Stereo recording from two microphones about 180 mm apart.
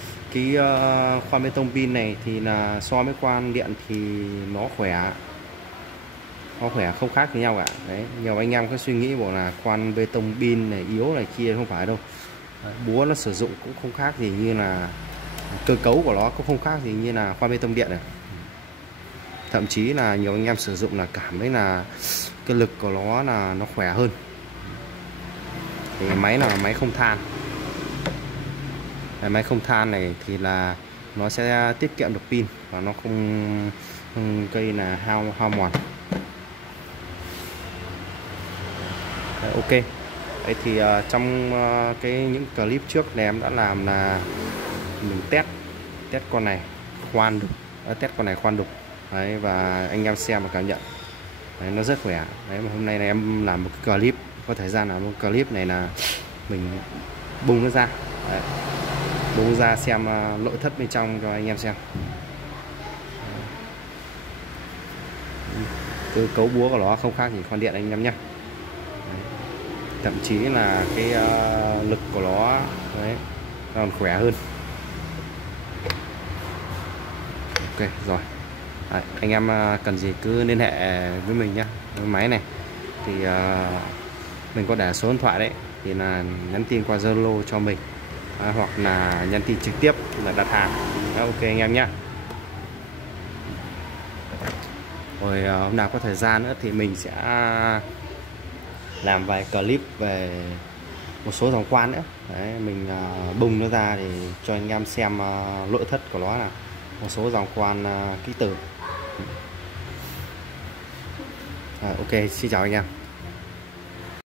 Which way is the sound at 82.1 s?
60° right (ahead or behind).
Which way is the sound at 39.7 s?
55° right (ahead or behind).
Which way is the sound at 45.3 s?
50° right (ahead or behind).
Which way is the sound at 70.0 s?
50° right (ahead or behind).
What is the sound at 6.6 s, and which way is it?
Speech, 50° right (ahead or behind).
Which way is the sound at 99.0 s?
45° right (ahead or behind).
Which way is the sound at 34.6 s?
50° right (ahead or behind).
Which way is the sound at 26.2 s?
60° right (ahead or behind).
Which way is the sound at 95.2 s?
70° right (ahead or behind).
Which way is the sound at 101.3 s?
45° right (ahead or behind).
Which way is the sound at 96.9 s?
50° right (ahead or behind).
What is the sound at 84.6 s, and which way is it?
Speech, 60° right (ahead or behind).